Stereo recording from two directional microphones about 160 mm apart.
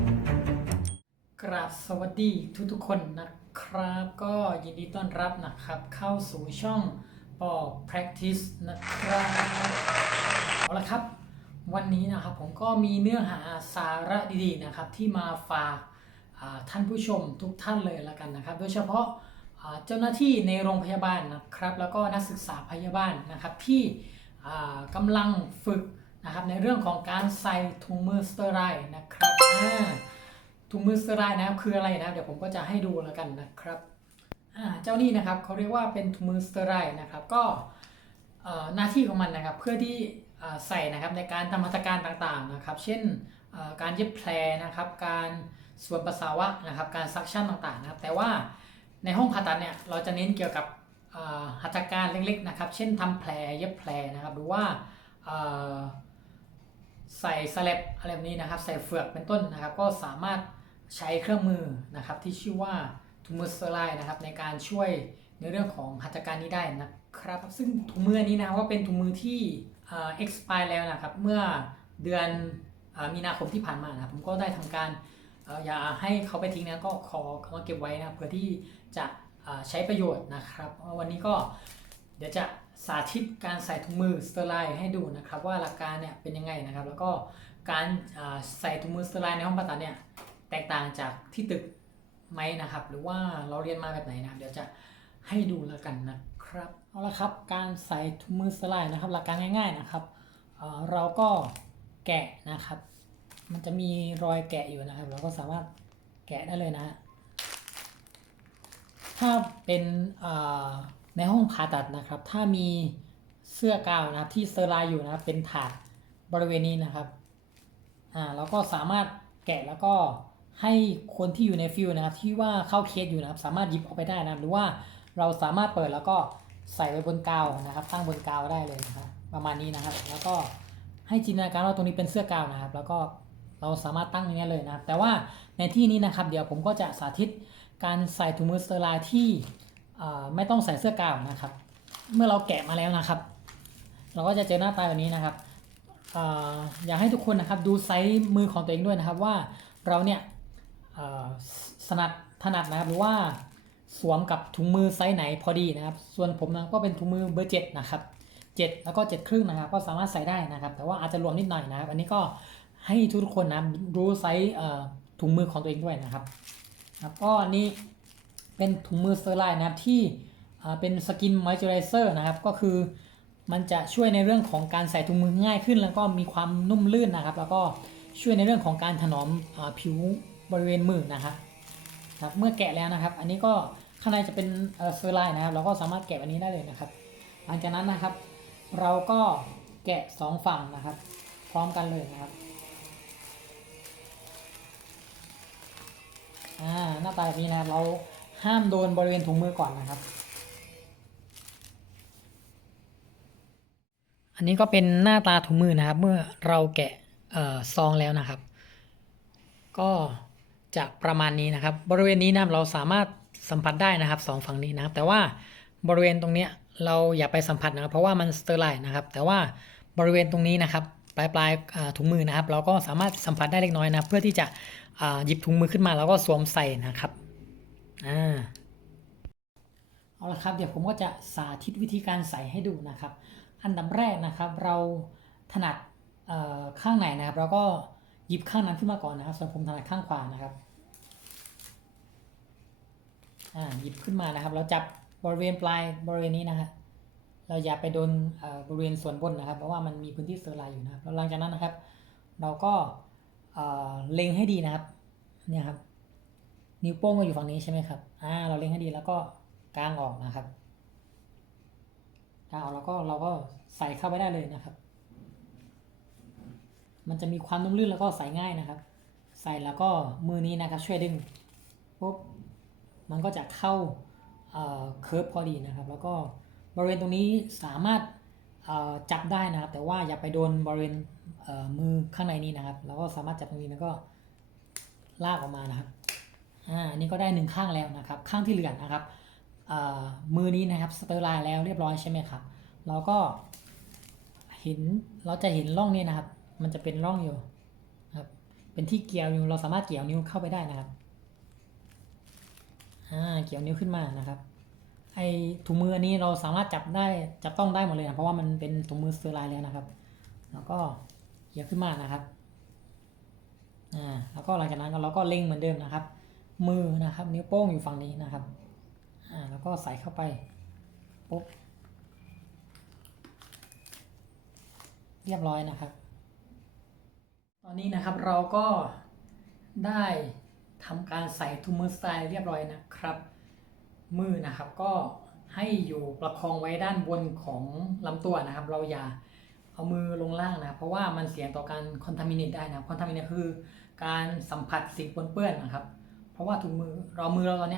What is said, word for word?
กราบสวัสดีทุกๆคนนะครับก็ยินดีต้อนรับนะครับเข้าสู่ช่องปอ practice นะครับเอาละครับวันนี้นะครับผมก็มีเนื้อหาสาระดีๆนะครับที่มาฝากท่านผู้ชมทุกท่านเลยละกันนะครับโดยเฉพาะเจ้าหน้าที่ในโรงพยาบาลนะครับแล้วก็นักศึกษาพยาบาลนะครับที่กำลังฝึกนะครับในเรื่องของการใส่ถุงมือสเตอไรล์นะครับถุงมือสเตอไรล์นะครับคืออะไรนะเดี๋ยวผมก็จะให้ดูแล้วกันนะครับเจ้านี่นะครับเขาเรียกว่าเป็นถุงมือสเตอไรล์นะครับก็หน้าที่ของมันนะครับเพื่อที่ใส่นะครับในการทำมาตรการต่างๆนะครับเช่นการเย็บแผลนะครับการสวนปัสสาวะนะครับการซักชั่นต่างๆนะครับแต่ว่าในห้องผ่าตัดเนี่ยเราจะเน้นเกี่ยวกับหัตถการเล็กๆนะครับเช่นทำแผลเย็บแผลนะครับหรือว่าใส่สแลปอะไรแบบนี้นะครับใส่เฟือกเป็นต้นนะครับก็สามารถใช้เครื่องมือนะครับที่ชื่อว่าถุงมือสเตอไรล์นะครับในการช่วยในเรื่องของหัตถการนี้ได้นะครับซึ่งถุงมือนี้นะว่าเป็นถุงมือที่ expire แล้วนะครับเมื่อเดือนมีนาคมที่ผ่านมานะผมก็ได้ทำการอย่าให้เขาไปทิ้งนะก็ขอมาเก็บไว้นะเพื่อที่จะใช้ประโยชน์นะครับวันนี้ก็เดี๋ยวจะสาธิตการใส่ถุงมือสเตอไรล์ให้ดูนะครับว่าหลักการเนี่ยเป็นยังไงนะครับแล้วก็การใส่ถุงมือสเตอไรล์ในห้องผ่าตัดเนี่ยแตกต่างจากที่ตึกไหมนะครับหรือว่าเราเรียนมาแบบไหนนะครับเดี๋ยวจะให้ดูแล้วกันนะครับเอาละครับการใส่ถุงมือสเตอไรล์นะครับหลักการง่ายๆนะครับเราก็แกะนะครับมันจะมีรอยแกะอยู่นะครับเราก็สามารถแกะได้เลยนะถ้าเป็นในห้องผ่าตัดนะครับถ้ามีเสื้อกาวนะครับที่สเตอไรล์อยู่นะครับเป็นถาดบริเวณนี้นะครับอ่าเราก็สามารถแกะแล้วก็ให้คนที่อยู่ในฟิลนะครับที่ว่าเข้าเคสอยู่นะครับสามารถหยิบออกไปได้นะหรือว่าเราสามารถเปิดแล้วก็ใส่ไว้บนกาวนะครับตั้งบนกาวได้เลยนะครับประมาณนี้นะครับแล้วก็ให้จินตนาการว่าตรงนี้เป็นเสื้อกาวนะครับแล้วก็เราสามารถตั้งอย่างนี้เลยนะครับแต่ว่าในที่นี้นะครับเดี๋ยวผมก็จะสาธิตการใส่ถุงมือสเตอไรล์ที่ไม่ต้องใส่เสื้อกาวนะครับเมื่อเราแกะมาแล้วนะครับเราก็จะเจอหน้าตาแบบนี้นะครับ อ, อยากให้ทุกคนนะครับดูไซส์มือของตัวเองด้วยนะครับว่าเราเนี่ยถนัดถนัดนะครับหรือว่าสวมกับถุงมือไซส์ไหนพอดีนะครับส่วนผมนะก็เป็นถุงมือเบอร์เจ็ดนะครับเจ็ดแล้วก็เจ็ดครึ่งนะครับก็สามารถใส่ได้นะครับแต่ว่าอาจจะรวมนิดหน่อยนะครับอันนี้ก็ให้ทุกคนนะรู้ไซส์ถุงมือของตัวเองด้วยนะครับครับก็อันนี้เป็นถุงมือสเตอไรล์นะครับที่เป็นสกินมอยส์เจอไรเซอร์นะครับก็คือมันจะช่วยในเรื่องของการใส่ถุงมือง่ายขึ้นแล้วก็มีความนุ่มลื่นนะครับแล้วก็ช่วยในเรื่องของการถนอมผิวบริเวณมือนะครับครับเมื่อแกะแล้วนะครับอันนี้ก็ข้างในจะเป็นสเตอไรล์นะครับเราก็สามารถแกะอันนี้ได้เลยนะครับ หลังจากนั้นนะครับเราก็แกะสองฝั่งนะครับพร้อมกันเลยนะครับอ่าหน้าตาแบบนี้นะเราห้ามโดนบริเวณถุงมือก่อนนะครับอันนี้ก็เป็นหน้าตาถุงมือนะครับเมื่อเราแกะเอ่อซองแล้วนะครับก็จะประมาณนี้นะครับบริเวณนี้นะเราสามารถสัมผัสได้นะครับสองฝั่งนี้นะครับแต่ว่าบริเวณตรงนี้เราอย่าไปสัมผัสนะครับเพราะว่ามันสเตอร์ไลน์นะครับแต่ว่าบริเวณตรงนี้นะครับปลายปลายถุงมือนะครับเราก็สามารถสัมผัสได้เล็กน้อยนะเพื่อที่จะหยิบถุงมือขึ้นมาแล้วก็สวมใส่นะครับอ่าเอาละครับเดี๋ยวผมก็จะสาธิตวิธีการใส่ให้ดูนะครับอันดับแรกนะครับเราถนัดข้างไหนนะครับเราก็หยิบข้างนั้นขึ้นมาก่อนนะครับส่วนผมถนัดข้างขวานะครับอ่าหยิบขึ้นมานะครับเราจับบริเวณปลายบริเวณนี้นะครับเราอย่าไปโดนบริเวณส่วนบนนะครับเพราะว่ามันมีพื้นที่เซอร์ไลน์อยู่นะครับแล้วหลังจากนั้นนะครับเราก็เล็งให้ดีนะครับเนี่ยครับนิ้วโป้งก็อยู่ฝั่งนี้ใช่ไหมครับอ่าเราเล็งให้ดีแล้วก็กางออกนะครับกางออกแล้วก็เราก็ใส่เข้าไปได้เลยนะครับมันจะมีความนุ่มลื่นแล้วก็ใส่ง่ายนะครับใส่แล้วก็มือนี้นะครับช่วยดึงปุ๊บมันก็จะเข้าเอ่อเคิร์ฟพอดีนะครับแล้วก็บริเวณตรงนี้สามารถจับได้นะครับแต่ว่าอย่าไปโดนบริเวณมือข้างในนี้นะครับแล้วก็สามารถจับตรงนี้แล้วก็ลากออกมานะครับอ่าอันนี้ก็ได้หนึ่งข้างแล้วนะครับข้างที่เหลือนะครับมือนี้นะครับสเตอร์ไลน์แล้วเรียบร้อยใช่ไหมครับเราก็เห็นเราจะเห็นร่องนี้นะครับมันจะเป็นร่องอยู่ครับเป็นที่เกี่ยวอยู่เราสามารถเกี่ยวนิ้วเข้าไปได้นะครับอ่าเกี่ยวนิ้วขึ้นมานะครับไอถุงมืออันนี้เราสามารถจับได้จับต้องได้หมดเลยนะเพราะว่ามันเป็นถุงมือสเตอร์ไลน์แล้วนะครับแล้วก็เกี่ยวขึ้นมานะครับอ่าแล้วก็หลังจากนั้นเราก็เล็งเหมือนเดิมนะครับมือนะครับนิ้วโป้งอยู่ฝั่งนี้นะครับอ่าแล้วก็ใส่เข้าไปปุ๊บเรียบร้อยนะครับตอนนี้นะครับเราก็ได้ทำการใส่ถุงมือสไตล์เรียบร้อยนะครับมือนะครับก็ให้อยู่ประคองไว้ด้านบนของลำตัวนะครับเราอย่าเอามือลงล่างนะเพราะว่ามันเสี่ยงต่อการคอนทามิเนตได้นะคอนทามิเนตคือการสัมผัสสิ่งปนเปื้อนนะครับเพราะว่าถุงมือเรามือเราตอนนี้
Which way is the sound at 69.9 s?
Centre (ahead or behind).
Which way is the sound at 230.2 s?
45° right (ahead or behind).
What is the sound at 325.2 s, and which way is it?
Speech, 40° right (ahead or behind).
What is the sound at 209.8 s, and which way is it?
Speech, 5° left (ahead or behind).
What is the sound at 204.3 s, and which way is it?
Speech, 5° left (ahead or behind).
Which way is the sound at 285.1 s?
40° right (ahead or behind).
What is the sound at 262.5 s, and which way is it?
Speech, 35° right (ahead or behind).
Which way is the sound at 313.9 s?
40° right (ahead or behind).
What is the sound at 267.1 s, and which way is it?
Speech, 40° right (ahead or behind).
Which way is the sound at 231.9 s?
45° right (ahead or behind).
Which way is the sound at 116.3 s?
35° right (ahead or behind).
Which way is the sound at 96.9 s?
40° right (ahead or behind).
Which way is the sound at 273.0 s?
40° right (ahead or behind).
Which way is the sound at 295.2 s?
40° right (ahead or behind).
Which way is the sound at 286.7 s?
40° right (ahead or behind).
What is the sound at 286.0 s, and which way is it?
Finger snapping, 20° right (ahead or behind).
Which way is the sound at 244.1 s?
40° right (ahead or behind).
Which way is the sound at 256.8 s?
45° right (ahead or behind).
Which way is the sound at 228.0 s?
10° left (ahead or behind).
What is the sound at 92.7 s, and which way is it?
Speech, centre (ahead or behind).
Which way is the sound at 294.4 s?
40° right (ahead or behind).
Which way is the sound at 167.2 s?
35° right (ahead or behind).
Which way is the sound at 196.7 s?
30° right (ahead or behind).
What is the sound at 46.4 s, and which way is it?
Speech, centre (ahead or behind).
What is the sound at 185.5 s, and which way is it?
Speech, 35° right (ahead or behind).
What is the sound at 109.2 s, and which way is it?
Speech, 35° right (ahead or behind).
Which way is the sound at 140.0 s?
30° right (ahead or behind).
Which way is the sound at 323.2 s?
10° right (ahead or behind).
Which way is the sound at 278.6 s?
45° right (ahead or behind).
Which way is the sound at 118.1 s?
30° right (ahead or behind).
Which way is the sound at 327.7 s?
5° right (ahead or behind).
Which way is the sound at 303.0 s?
40° right (ahead or behind).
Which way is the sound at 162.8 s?
40° right (ahead or behind).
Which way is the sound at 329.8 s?
5° right (ahead or behind).